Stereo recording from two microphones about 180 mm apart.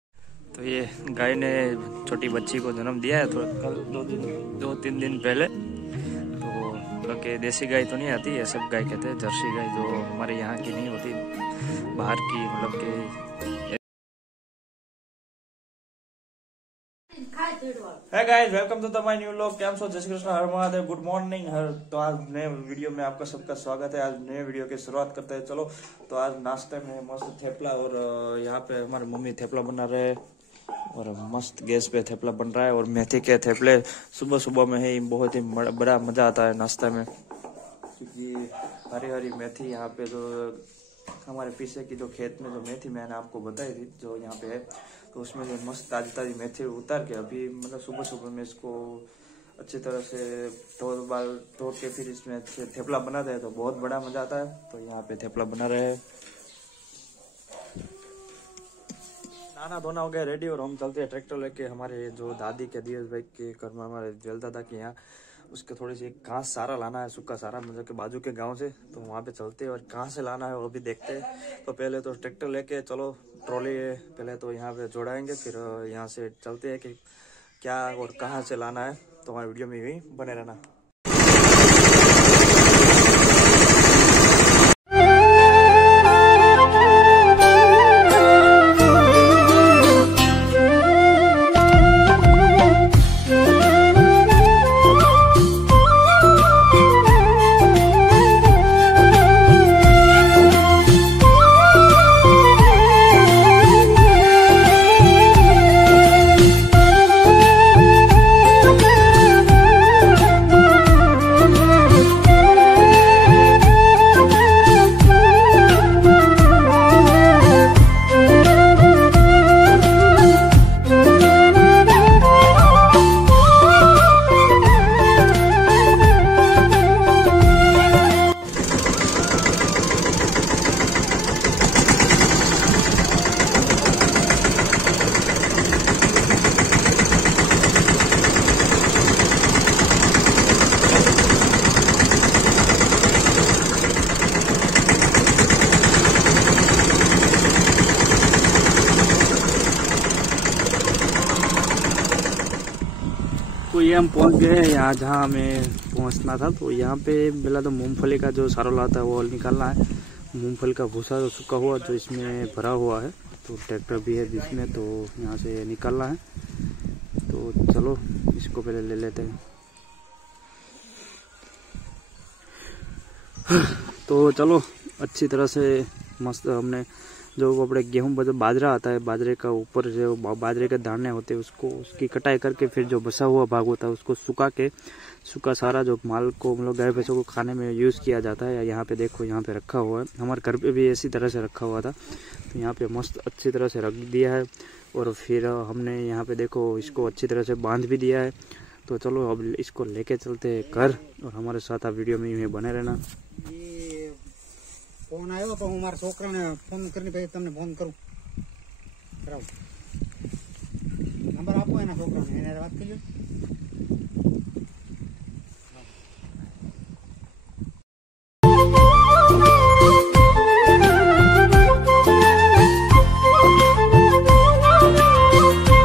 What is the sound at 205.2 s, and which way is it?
Speech, 55° right (ahead or behind).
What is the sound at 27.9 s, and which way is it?
Speech, 65° left (ahead or behind).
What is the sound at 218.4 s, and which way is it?
Music, centre (ahead or behind).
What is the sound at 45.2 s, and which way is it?
Speech, centre (ahead or behind).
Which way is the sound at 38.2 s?
20° left (ahead or behind).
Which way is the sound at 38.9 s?
Centre (ahead or behind).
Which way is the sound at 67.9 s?
10° left (ahead or behind).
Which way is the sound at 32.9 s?
80° left.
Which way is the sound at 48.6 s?
5° left (ahead or behind).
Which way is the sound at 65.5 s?
Centre (ahead or behind).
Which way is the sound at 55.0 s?
70° left (ahead or behind).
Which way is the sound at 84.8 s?
Centre (ahead or behind).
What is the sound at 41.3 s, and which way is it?
A man's voice, centre (ahead or behind).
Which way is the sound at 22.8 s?
Centre (ahead or behind).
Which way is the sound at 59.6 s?
10° left (ahead or behind).